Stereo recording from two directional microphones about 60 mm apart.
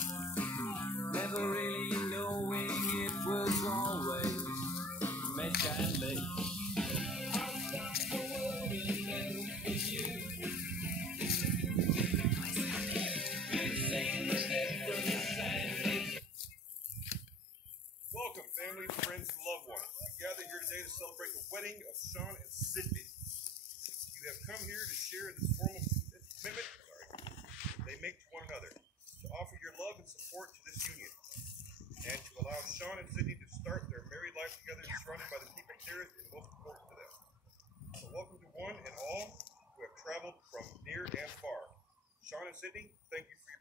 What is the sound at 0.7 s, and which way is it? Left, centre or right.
Music, left.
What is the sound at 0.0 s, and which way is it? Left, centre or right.
Music, left.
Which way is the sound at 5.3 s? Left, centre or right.
Centre.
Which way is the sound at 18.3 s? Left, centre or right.
Centre.